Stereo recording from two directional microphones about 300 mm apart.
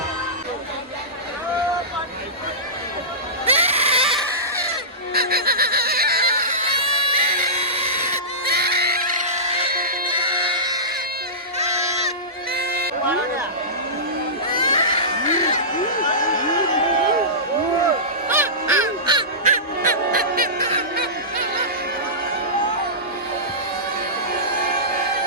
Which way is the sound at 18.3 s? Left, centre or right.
Centre.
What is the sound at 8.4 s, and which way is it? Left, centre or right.
Music, right.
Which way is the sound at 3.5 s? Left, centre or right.
Centre.